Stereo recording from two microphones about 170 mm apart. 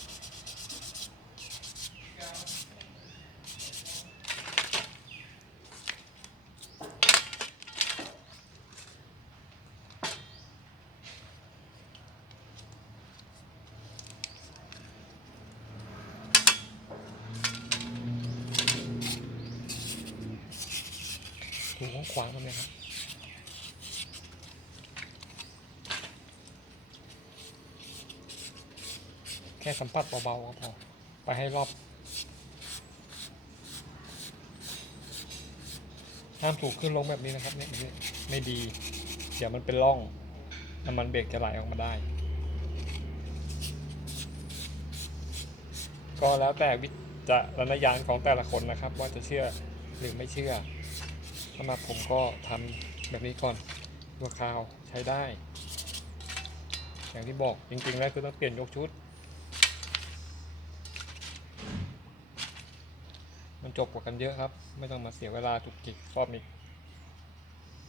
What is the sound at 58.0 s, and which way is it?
Speech, 45° left (ahead or behind).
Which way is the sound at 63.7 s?
45° left (ahead or behind).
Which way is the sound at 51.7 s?
40° left (ahead or behind).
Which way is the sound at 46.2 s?
45° left (ahead or behind).